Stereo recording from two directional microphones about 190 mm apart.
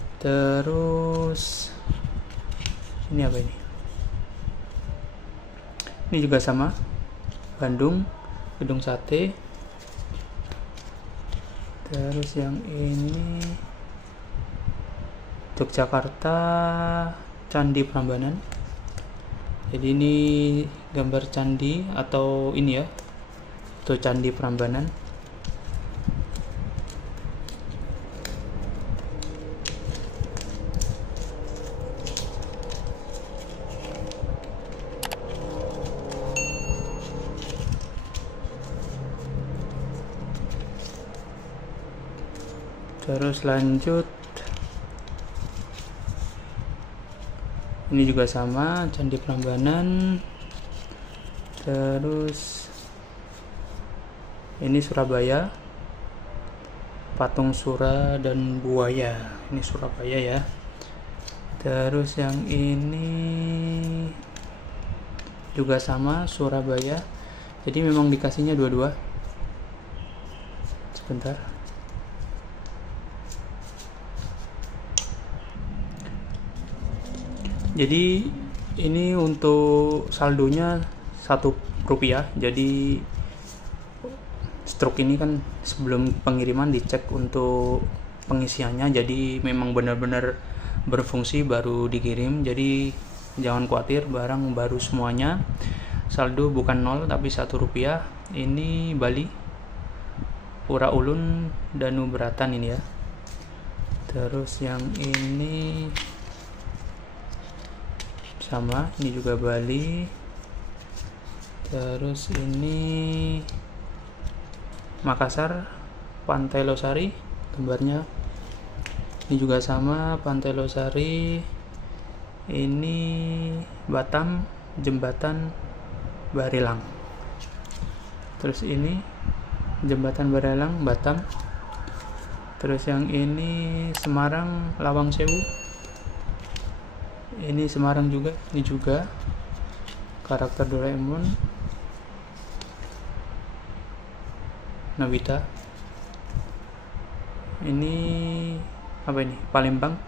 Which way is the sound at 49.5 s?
35° left (ahead or behind).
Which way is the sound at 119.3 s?
20° left (ahead or behind).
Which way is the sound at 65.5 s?
15° left (ahead or behind).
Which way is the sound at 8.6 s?
30° left (ahead or behind).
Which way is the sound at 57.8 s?
30° left (ahead or behind).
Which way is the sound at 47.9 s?
15° left (ahead or behind).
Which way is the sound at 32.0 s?
15° left (ahead or behind).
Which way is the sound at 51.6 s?
10° left (ahead or behind).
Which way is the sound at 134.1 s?
15° left (ahead or behind).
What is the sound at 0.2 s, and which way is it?
Speech, 20° left (ahead or behind).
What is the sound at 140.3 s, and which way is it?
Speech, 15° left (ahead or behind).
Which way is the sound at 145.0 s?
25° left (ahead or behind).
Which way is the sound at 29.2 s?
10° left (ahead or behind).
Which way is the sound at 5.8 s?
10° left (ahead or behind).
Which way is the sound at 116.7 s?
30° left (ahead or behind).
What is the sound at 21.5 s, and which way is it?
Speech, 30° left (ahead or behind).